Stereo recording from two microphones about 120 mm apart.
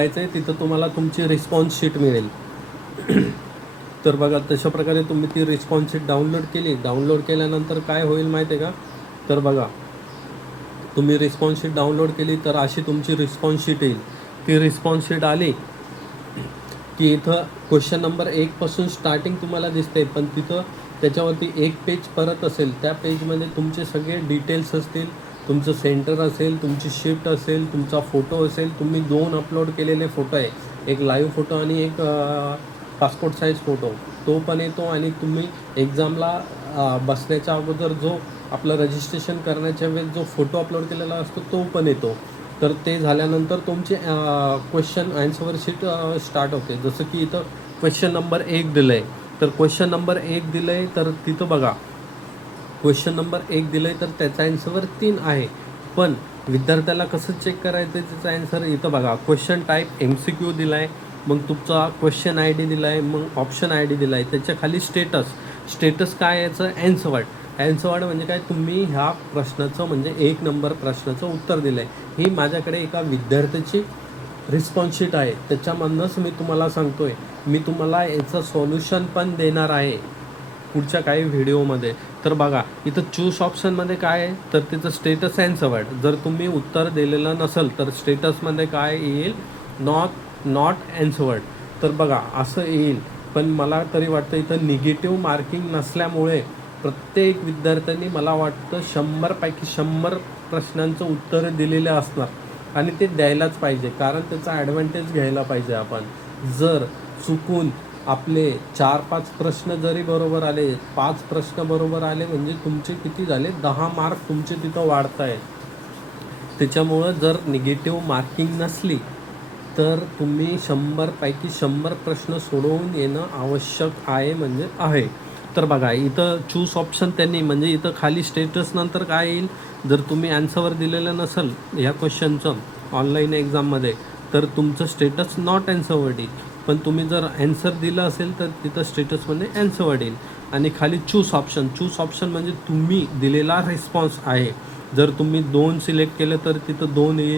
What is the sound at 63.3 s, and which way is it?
Speech, 20° right (ahead or behind).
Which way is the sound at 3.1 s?
25° right (ahead or behind).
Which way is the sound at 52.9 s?
25° right (ahead or behind).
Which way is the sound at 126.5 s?
15° right (ahead or behind).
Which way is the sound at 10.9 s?
25° right (ahead or behind).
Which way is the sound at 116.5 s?
20° right (ahead or behind).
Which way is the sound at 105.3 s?
25° right (ahead or behind).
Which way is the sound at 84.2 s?
10° right (ahead or behind).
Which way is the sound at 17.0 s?
30° right (ahead or behind).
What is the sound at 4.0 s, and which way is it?
Speech, 25° right (ahead or behind).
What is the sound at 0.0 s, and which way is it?
Speech, 25° right (ahead or behind).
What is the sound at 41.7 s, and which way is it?
Speech, 30° right (ahead or behind).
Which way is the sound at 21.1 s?
35° right (ahead or behind).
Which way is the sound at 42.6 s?
35° right (ahead or behind).